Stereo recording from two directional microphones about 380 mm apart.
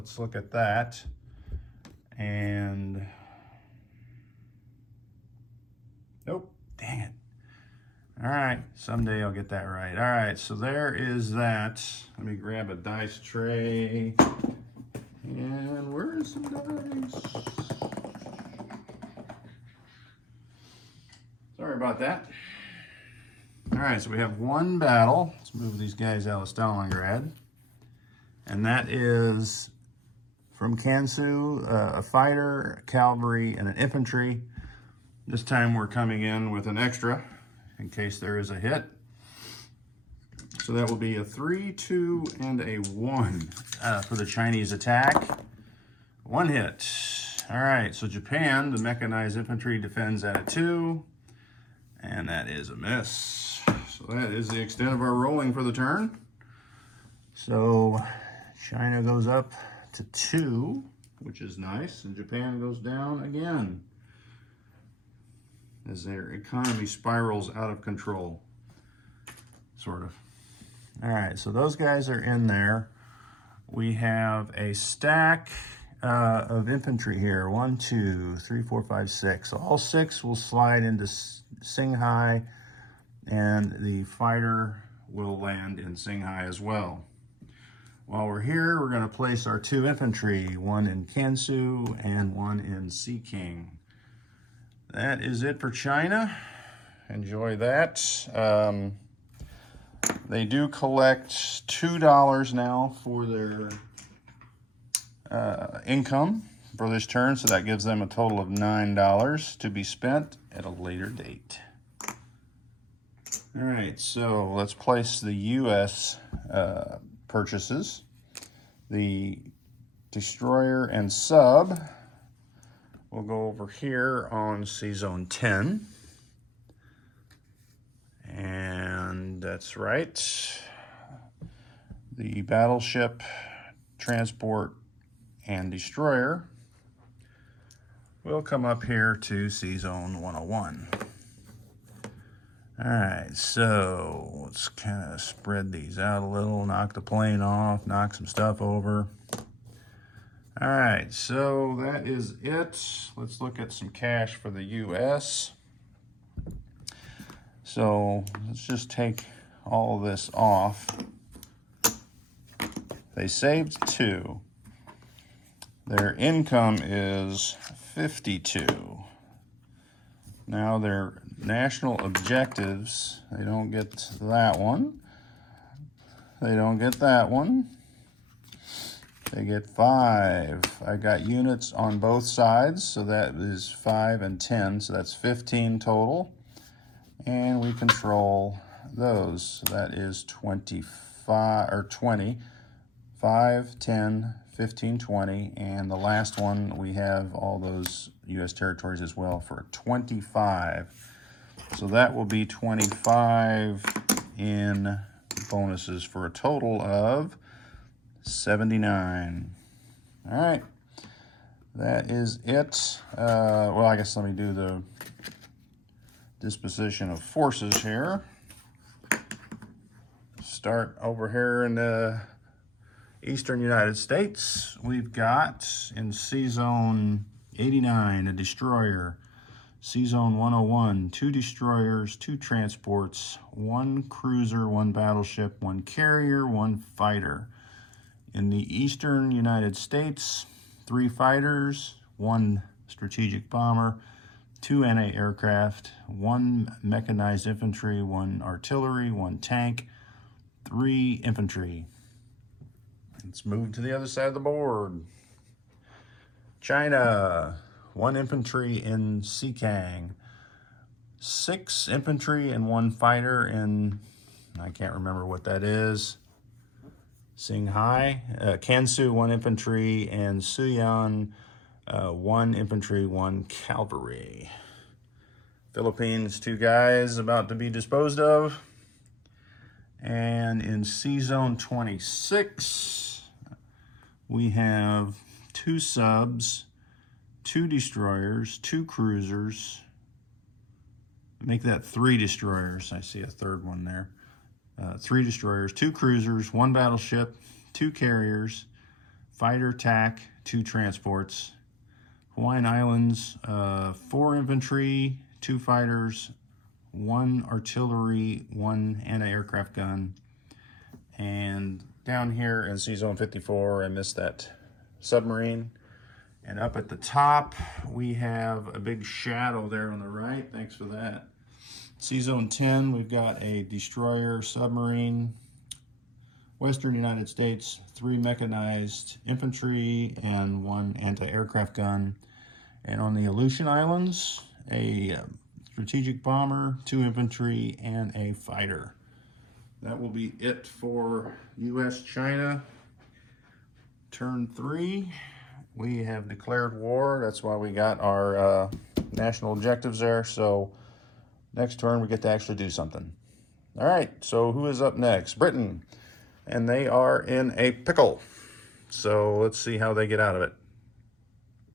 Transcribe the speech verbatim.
Let's look at that. And nope, dang it. All right, someday I'll get that right. All right, so there is that. Let me grab a dice tray. And where is the dice? Sorry about that. All right, so we have one battle. Let's move these guys out of Stalingrad. And that is from Kansu, uh, a fighter, a cavalry, and an infantry. This time we're coming in with an extra in case there is a hit. So that will be a three, two, and a one uh, for the Chinese attack. One hit. All right, so Japan, the mechanized infantry defends at a two, and that is a miss. So that is the extent of our rolling for the turn. So China goes up to two, which is nice, and Japan goes down again as their economy spirals out of control, sort of. All right, so those guys are in there. We have a stack uh, of infantry here. One, two, three, four, five, six. So all six will slide into Singhai, and the fighter will land in Singhai as well. While we're here, we're going to place our two infantry, one in Kansu and one in Seaking. That is it for China. Enjoy that. Um, they do collect two dollars now for their uh, income for this turn, so that gives them a total of nine dollars to be spent at a later date. All right, so let's place the U S uh, purchases. The destroyer and sub will go over here on Sea Zone ten. And that's right. The battleship, transport, and destroyer will come up here to Sea Zone one oh one. All right, so let's kind of spread these out a little, knock the plane off, knock some stuff over. All right, so that is it. Let's look at some cash for the U S. So let's just take all of this off. They saved two. Their income is fifty-two. Now their national objectives, they don't get that one. They don't get that one. They get five. I got units on both sides, so that is five and ten, so that's fifteen total. and we control those. So that is twenty-five or twenty, five, ten, fifteen, twenty, and the last one we have all those U S territories as well for twenty-five. So that will be twenty-five in bonuses for a total of seventy-nine. All right, that is it. Uh, well, I guess let me do the disposition of forces here. Start over here in the Eastern United States. We've got in C-Zone eighty-nine, a destroyer. C-Zone one oh one, two destroyers, two transports, one cruiser, one battleship, one carrier, one fighter. In the Eastern United States, three fighters, one strategic bomber, two N A aircraft, one mechanized infantry, one artillery, one tank, three infantry. Let's move to the other side of the board. China, one infantry in Xikang, six infantry and one fighter in, I can't remember what that is, Qinghai. uh, Kansu, one infantry, and Suyan, uh, one infantry, one cavalry. Philippines, two guys about to be disposed of. And in C-Zone twenty-six, we have two subs, two destroyers, two cruisers. Make that three destroyers. I see a third one there. Uh, three destroyers, two cruisers, one battleship, two carriers, fighter tac, two transports. Hawaiian Islands, uh, four infantry, two fighters, one artillery, one anti-aircraft gun. And down here in C-Zone fifty-four, I missed that submarine. And up at the top, we have a big shadow there on the right. Thanks for that. C-Zone ten, we've got a destroyer, submarine. Western United States, three mechanized infantry and one anti-aircraft gun. And on the Aleutian Islands, a strategic bomber, two infantry, and a fighter. That will be it for U S China. Turn three. We have declared war. That's why we got our uh, national objectives there. So next turn, we get to actually do something. All right, so who is up next? Britain. And they are in a pickle. So let's see how they get out of it.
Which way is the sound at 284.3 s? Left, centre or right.
Centre.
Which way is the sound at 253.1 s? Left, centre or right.
Centre.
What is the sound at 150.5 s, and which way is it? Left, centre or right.
Speech, centre.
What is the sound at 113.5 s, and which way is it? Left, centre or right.
Speech, centre.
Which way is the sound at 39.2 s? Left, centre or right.
Centre.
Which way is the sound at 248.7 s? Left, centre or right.
Centre.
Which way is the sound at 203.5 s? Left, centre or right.
Centre.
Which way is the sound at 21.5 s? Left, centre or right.
Centre.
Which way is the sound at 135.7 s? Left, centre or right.
Centre.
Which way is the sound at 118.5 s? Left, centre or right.
Centre.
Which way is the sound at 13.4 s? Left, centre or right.
Centre.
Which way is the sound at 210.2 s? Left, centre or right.
Centre.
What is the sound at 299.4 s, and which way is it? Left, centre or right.
Speech, centre.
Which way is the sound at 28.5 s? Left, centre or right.
Centre.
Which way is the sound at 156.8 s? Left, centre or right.
Centre.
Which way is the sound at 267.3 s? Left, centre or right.
Centre.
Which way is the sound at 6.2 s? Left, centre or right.
Centre.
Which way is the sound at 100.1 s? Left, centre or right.
Centre.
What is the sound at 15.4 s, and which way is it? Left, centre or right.
Speech, centre.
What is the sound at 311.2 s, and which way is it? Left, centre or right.
Speech, centre.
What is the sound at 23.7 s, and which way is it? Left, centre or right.
Speech, centre.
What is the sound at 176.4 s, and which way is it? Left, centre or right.
Speech, centre.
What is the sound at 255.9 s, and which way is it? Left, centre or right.
Speech, centre.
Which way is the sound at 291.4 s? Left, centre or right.
Centre.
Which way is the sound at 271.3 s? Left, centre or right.
Centre.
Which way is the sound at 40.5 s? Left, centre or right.
Centre.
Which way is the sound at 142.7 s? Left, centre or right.
Centre.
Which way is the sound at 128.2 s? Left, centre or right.
Centre.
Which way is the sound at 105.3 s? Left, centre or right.
Centre.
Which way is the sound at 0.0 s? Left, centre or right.
Centre.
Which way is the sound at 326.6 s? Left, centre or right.
Centre.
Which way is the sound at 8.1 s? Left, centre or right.
Centre.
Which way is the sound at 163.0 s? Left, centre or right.
Centre.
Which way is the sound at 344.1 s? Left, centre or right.
Centre.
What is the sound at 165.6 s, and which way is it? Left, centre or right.
Speech, centre.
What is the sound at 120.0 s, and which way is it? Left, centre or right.
Speech, centre.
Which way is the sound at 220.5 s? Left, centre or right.
Centre.